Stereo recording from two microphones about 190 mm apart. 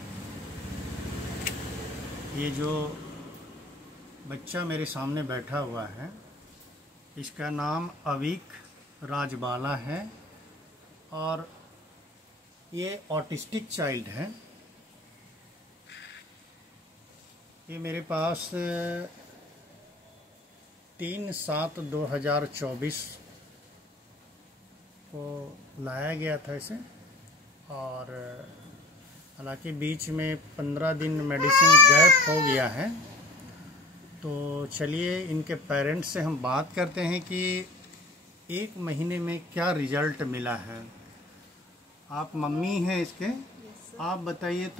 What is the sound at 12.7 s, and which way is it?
Speech, 15° right (ahead or behind).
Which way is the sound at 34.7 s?
5° right (ahead or behind).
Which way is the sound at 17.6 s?
10° right (ahead or behind).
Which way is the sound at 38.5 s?
10° right (ahead or behind).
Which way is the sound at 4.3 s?
10° right (ahead or behind).